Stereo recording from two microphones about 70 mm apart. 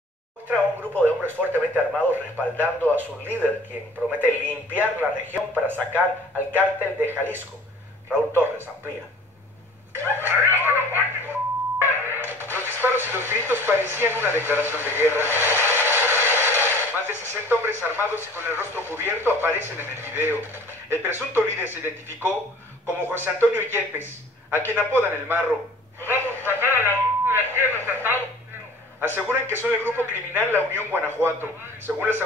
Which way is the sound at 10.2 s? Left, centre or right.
Right.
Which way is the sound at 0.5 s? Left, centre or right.
Left.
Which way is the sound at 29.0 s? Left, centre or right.
Right.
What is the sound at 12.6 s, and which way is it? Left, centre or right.
Speech, right.